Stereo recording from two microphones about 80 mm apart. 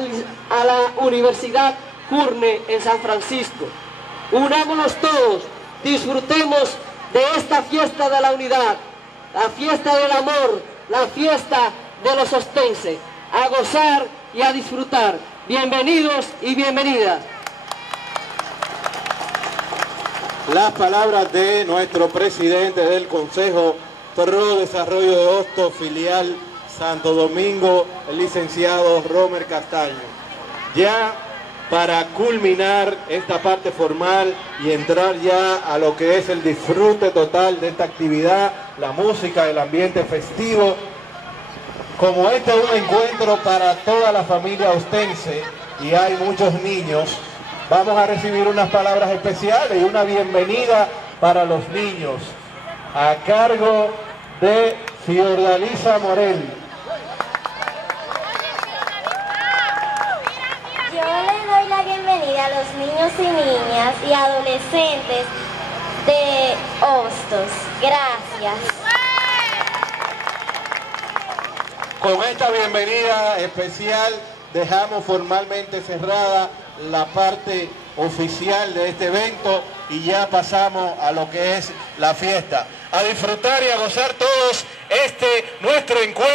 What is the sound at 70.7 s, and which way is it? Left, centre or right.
Applause, right.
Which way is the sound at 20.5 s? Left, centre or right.
Right.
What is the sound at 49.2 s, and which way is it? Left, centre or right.
A man's voice, centre.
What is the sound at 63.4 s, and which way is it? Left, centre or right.
A child's voice, right.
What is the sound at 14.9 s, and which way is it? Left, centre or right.
A man's voice, centre.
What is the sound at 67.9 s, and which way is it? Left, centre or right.
A man's voice, centre.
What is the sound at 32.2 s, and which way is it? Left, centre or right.
Speech, centre.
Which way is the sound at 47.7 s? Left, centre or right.
Centre.